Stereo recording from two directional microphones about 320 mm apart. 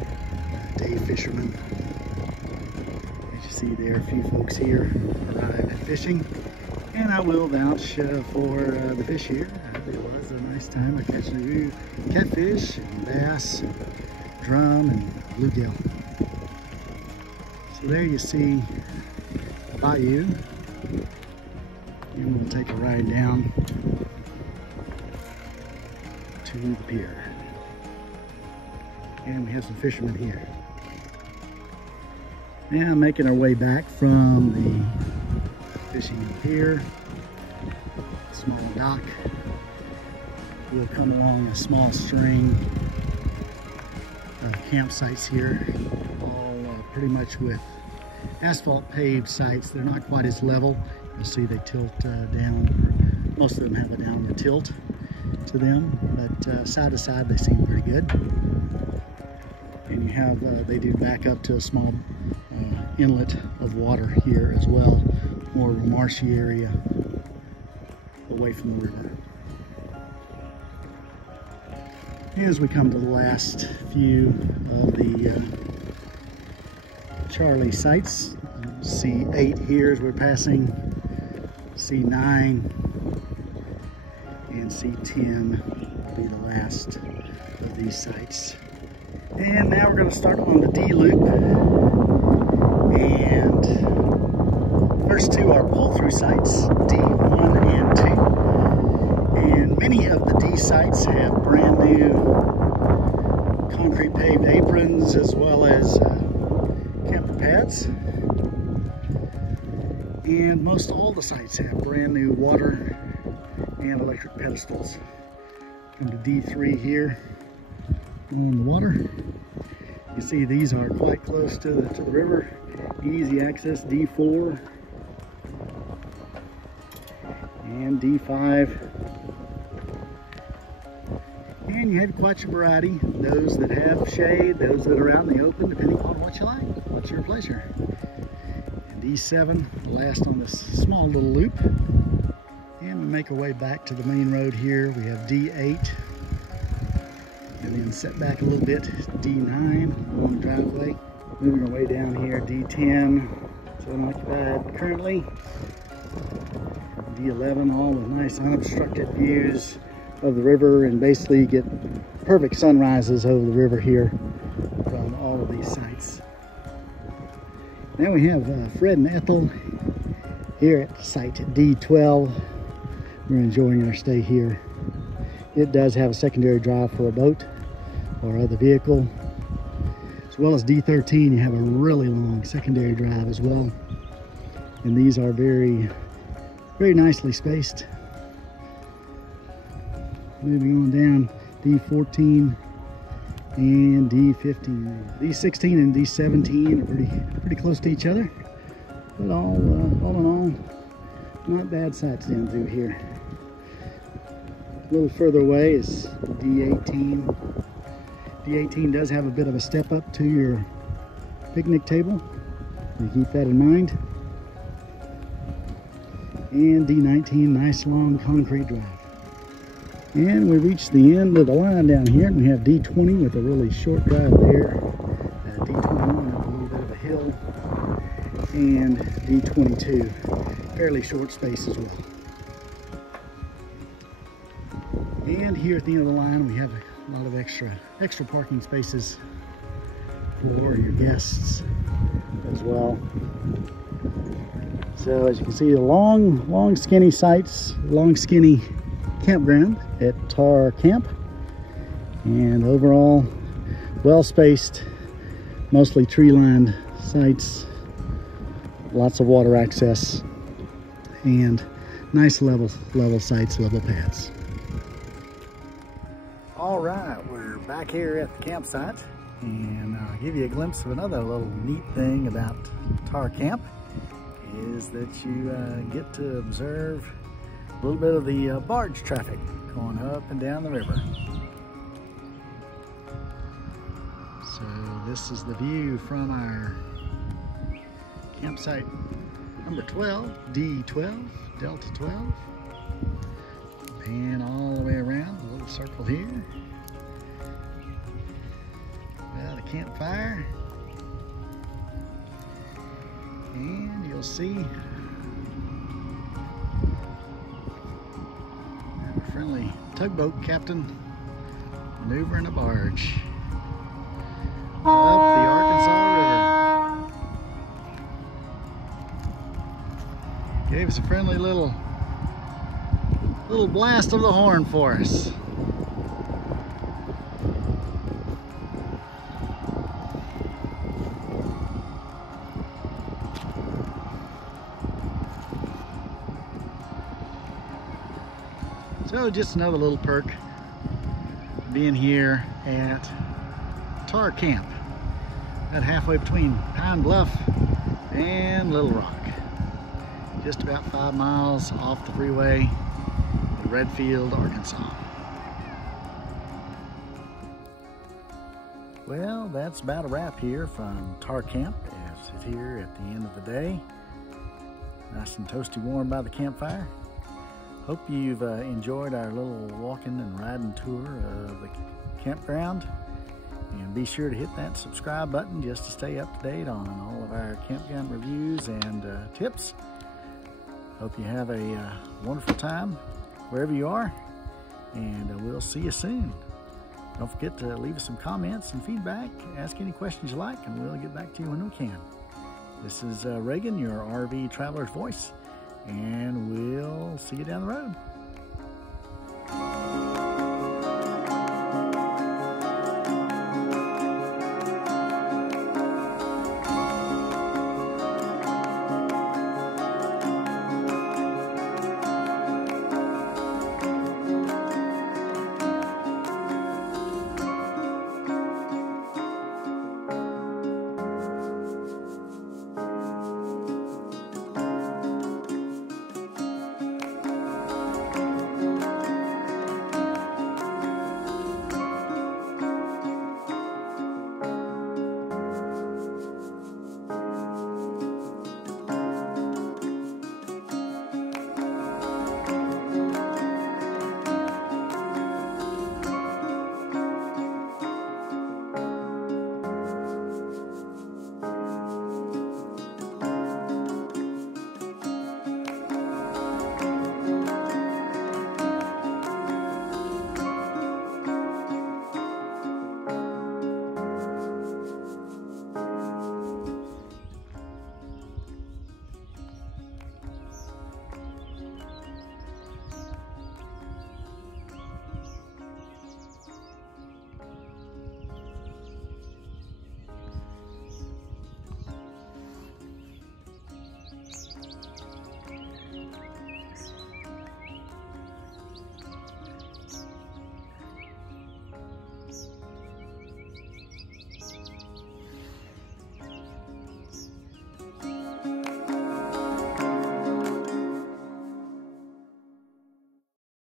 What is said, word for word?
Day fishermen. As you see there, a few folks here arrived at fishing. And I will vouch uh, for uh, the fish here. It was a nice time of catching a few catfish, and bass, drum, and bluegill. So there you see the bayou. And we'll take a ride down to the pier. And we have some fishermen here. Now making our way back from the fishing pier, small dock. We'll come along a small string of campsites here, all uh, pretty much with asphalt paved sites. They're not quite as level. You'll see they tilt uh, down. Most of them have a downward tilt to them, but uh, side to side they seem pretty good. And you have, uh, they do back up to a small uh, inlet of water here as well, more of a marshy area away from the river. As we come to the last few of the uh, Charlie sites, C eight here as we're passing, C nine, and C ten will be the last of these sites. And now we're going to start on the D loop, and first two are pull-through sites, D one and two, and many of the D sites have brand new concrete paved aprons as well as uh, camper pads, and most all the sites have brand new water and electric pedestals. Come to D three here on the water. You see these are quite close to the, to the river, easy access. D four and D five, and you have quite a variety, those that have shade, those that are out in the open, depending on what you like, what's your pleasure. And D seven, last on this small little loop, and we make our way back to the main road here. We have D eight, and then set back a little bit, D nine along the driveway. Moving our way down here, D ten, it's unoccupied currently. D eleven, all with nice unobstructed views of the river, and basically you get perfect sunrises over the river here from all of these sites. Now we have uh, Fred and Ethel here at site D twelve. We're enjoying our stay here. It does have a secondary drive for a boat or other vehicle. As well as D thirteen, you have a really long secondary drive as well. And these are very, very nicely spaced. Moving on down, D fourteen and D fifteen. D sixteen and D seventeen are pretty, pretty close to each other. But all, uh, all in all, not bad sights down through here. A little further away is D eighteen. D eighteen does have a bit of a step up to your picnic table, so keep that in mind. And D nineteen, nice long concrete drive. And we reach the end of the line down here, and we have D twenty with a really short drive there. Uh, D twenty-one up a little bit of a hill, and D twenty-two, fairly short space as well. And here at the end of the line, we have a lot of extra extra parking spaces for your guests as well. So as you can see, the long, long skinny sites, long skinny campground at Tar Camp, and overall well spaced, mostly tree lined sites, lots of water access, and nice level level sites, level paths. All right, we're back here at the campsite, and I'll give you a glimpse of another little neat thing about Tar Camp is that you uh, get to observe a little bit of the uh, barge traffic going up and down the river. So this is the view from our campsite number twelve, D twelve, Delta twelve. Pan all the way around, a little circle here. Got a campfire. And you'll see a friendly tugboat captain maneuvering a barge up the Arkansas River. Gave us a friendly little little blast of the horn for us. So just another little perk being here at Tar Camp, about halfway between Pine Bluff and Little Rock. Just about five miles off the freeway. Redfield, Arkansas. Well, that's about a wrap here from Tar Camp as it's here at the end of the day. Nice and toasty warm by the campfire. Hope you've uh, enjoyed our little walking and riding tour of the campground. And be sure to hit that subscribe button just to stay up to date on all of our campground reviews and uh, tips. Hope you have a uh, wonderful time wherever you are, and uh, we'll see you soon. Don't forget to leave us some comments and feedback, ask any questions you like, and we'll get back to you when we can. This is uh, Reagan, your R V Traveler's Voice, and we'll see you down the road.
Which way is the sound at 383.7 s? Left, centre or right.
Centre.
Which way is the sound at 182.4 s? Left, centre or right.
Centre.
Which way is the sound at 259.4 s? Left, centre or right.
Centre.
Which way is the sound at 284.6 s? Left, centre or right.
Centre.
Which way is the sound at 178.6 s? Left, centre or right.
Centre.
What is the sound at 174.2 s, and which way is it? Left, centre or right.
Speech, centre.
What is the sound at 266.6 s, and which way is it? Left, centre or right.
Speech, centre.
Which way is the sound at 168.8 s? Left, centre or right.
Left.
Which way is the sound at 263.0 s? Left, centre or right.
Centre.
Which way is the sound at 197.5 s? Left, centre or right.
Right.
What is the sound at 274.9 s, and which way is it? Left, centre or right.
Speech, centre.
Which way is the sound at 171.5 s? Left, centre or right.
Centre.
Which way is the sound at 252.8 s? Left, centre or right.
Centre.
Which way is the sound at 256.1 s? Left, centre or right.
Centre.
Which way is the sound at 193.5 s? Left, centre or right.
Centre.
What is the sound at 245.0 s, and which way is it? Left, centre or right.
Speech, centre.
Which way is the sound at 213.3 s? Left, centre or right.
Centre.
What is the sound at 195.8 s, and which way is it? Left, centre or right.
Speech, centre.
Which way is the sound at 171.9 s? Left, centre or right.
Centre.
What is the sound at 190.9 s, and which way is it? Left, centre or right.
Speech, centre.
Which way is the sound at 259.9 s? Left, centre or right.
Centre.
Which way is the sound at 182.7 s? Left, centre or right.
Centre.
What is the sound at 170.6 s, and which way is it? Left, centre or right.
Speech, centre.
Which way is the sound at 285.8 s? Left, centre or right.
Right.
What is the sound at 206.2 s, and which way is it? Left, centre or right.
Speech, centre.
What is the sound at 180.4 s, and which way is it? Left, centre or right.
Speech, centre.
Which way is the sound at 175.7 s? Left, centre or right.
Centre.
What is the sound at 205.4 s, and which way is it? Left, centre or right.
Speech, centre.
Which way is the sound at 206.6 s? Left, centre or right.
Centre.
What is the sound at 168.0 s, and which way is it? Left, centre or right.
Speech, centre.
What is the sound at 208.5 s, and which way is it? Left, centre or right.
Speech, centre.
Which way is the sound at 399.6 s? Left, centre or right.
Centre.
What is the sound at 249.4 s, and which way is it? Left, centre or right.
Speech, centre.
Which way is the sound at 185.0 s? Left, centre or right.
Centre.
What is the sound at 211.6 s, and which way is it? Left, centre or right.
Speech, centre.